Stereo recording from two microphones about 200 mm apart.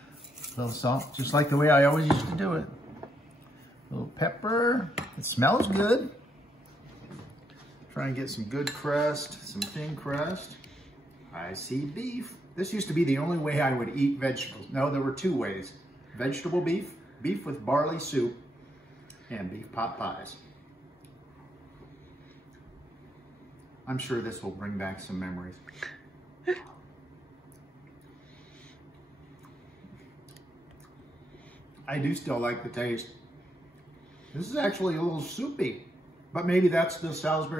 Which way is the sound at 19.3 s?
5° left (ahead or behind).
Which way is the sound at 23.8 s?
5° left (ahead or behind).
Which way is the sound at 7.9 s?
5° left (ahead or behind).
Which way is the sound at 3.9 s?
15° left (ahead or behind).